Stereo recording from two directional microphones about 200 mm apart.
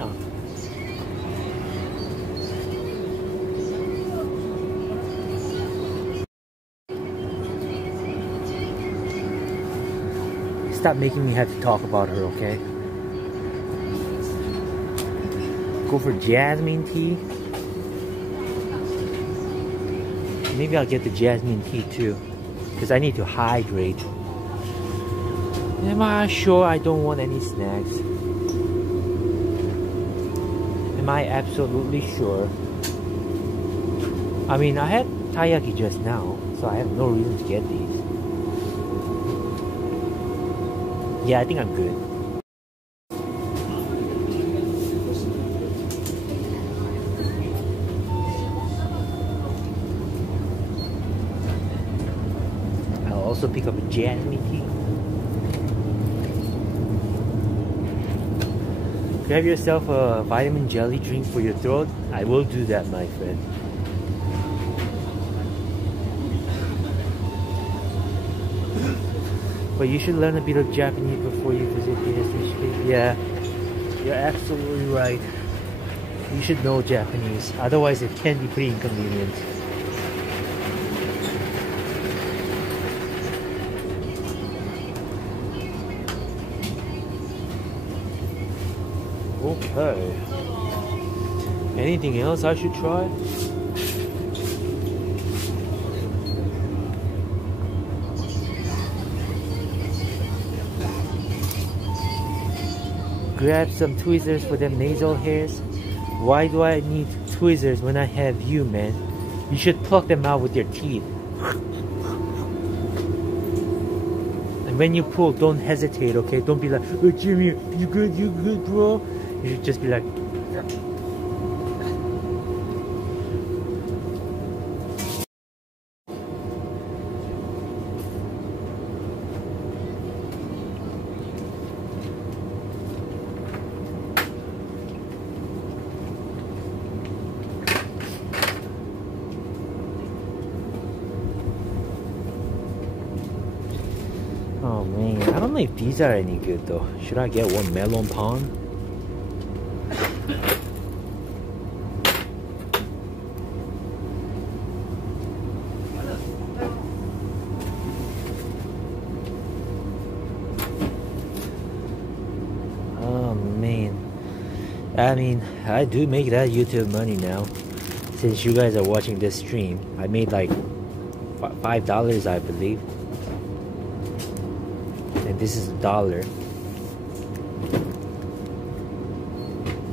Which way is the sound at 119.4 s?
5° right (ahead or behind).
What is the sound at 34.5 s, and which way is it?
Speech, 5° left (ahead or behind).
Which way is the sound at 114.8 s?
5° right (ahead or behind).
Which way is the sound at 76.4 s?
10° right (ahead or behind).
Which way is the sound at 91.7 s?
Centre (ahead or behind).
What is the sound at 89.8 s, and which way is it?
Speech, 5° left (ahead or behind).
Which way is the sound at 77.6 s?
Centre (ahead or behind).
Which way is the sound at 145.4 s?
5° left (ahead or behind).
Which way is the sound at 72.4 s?
10° right (ahead or behind).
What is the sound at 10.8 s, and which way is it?
Speech, 15° right (ahead or behind).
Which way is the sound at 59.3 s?
10° right (ahead or behind).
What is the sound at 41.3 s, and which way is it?
Speech, 5° right (ahead or behind).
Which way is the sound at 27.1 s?
10° left (ahead or behind).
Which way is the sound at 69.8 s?
10° right (ahead or behind).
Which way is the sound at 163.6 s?
Centre (ahead or behind).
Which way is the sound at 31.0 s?
Centre (ahead or behind).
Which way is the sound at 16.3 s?
15° right (ahead or behind).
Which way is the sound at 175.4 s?
Centre (ahead or behind).